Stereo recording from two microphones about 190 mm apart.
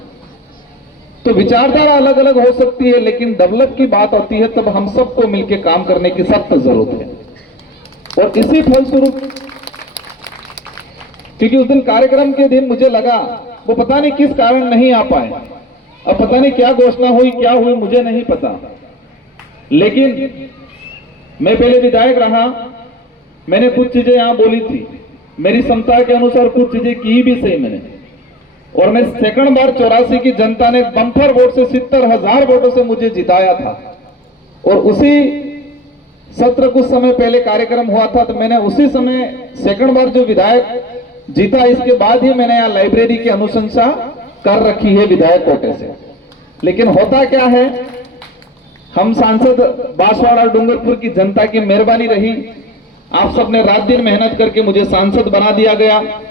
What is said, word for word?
तो विचारधारा अलग अलग हो सकती है, लेकिन डेवलप की बात आती है तब हम सबको मिलकर काम करने की सख्त जरूरत है। और इसी फलस्वरूप, क्योंकि उस दिन कार्यक्रम के दिन मुझे लगा वो पता नहीं किस कारण नहीं आ पाए, अब पता नहीं क्या घोषणा हुई क्या हुई मुझे नहीं पता, लेकिन मैं पहले विधायक रहा, मैंने कुछ चीजें यहां बोली थी, मेरी क्षमता के अनुसार कुछ चीजें की भी सही मैंने, और मैं सेकंड बार चौरासी की जनता ने बम्पर वोट से सितर हजार वोटों से मुझे जिताया था। और उसी सत्र कुछ समय पहले कार्यक्रम हुआ था, तो मैंने उसी समय सेकंड बार जो विधायक जीता, इसके बाद ही मैंने यहाँ लाइब्रेरी की अनुशंसा कर रखी है विधायक कोटे से। लेकिन होता क्या है, हम सांसद बांसवाड़ा डूंगरपुर की जनता की मेहरबानी रही, आप सबने रात दिन मेहनत करके मुझे सांसद बना दिया गया।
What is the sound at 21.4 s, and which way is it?
A man's voice, 55° left (ahead or behind).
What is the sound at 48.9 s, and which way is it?
A man's voice, 60° left (ahead or behind).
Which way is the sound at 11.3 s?
55° left (ahead or behind).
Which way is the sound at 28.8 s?
50° left (ahead or behind).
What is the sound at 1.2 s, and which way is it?
A man's voice, 60° left (ahead or behind).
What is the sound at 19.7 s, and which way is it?
A man's voice, 50° left (ahead or behind).